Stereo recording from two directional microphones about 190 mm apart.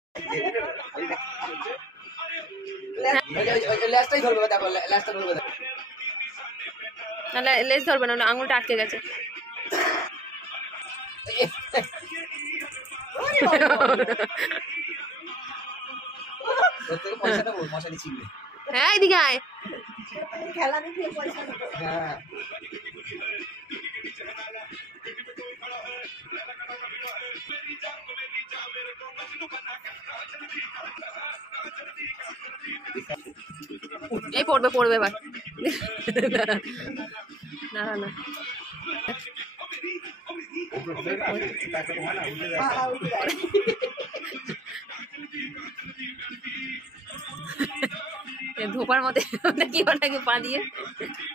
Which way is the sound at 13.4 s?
Centre (ahead or behind).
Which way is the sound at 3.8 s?
20° left (ahead or behind).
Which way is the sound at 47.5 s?
5° right (ahead or behind).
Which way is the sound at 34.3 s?
Centre (ahead or behind).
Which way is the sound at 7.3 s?
Centre (ahead or behind).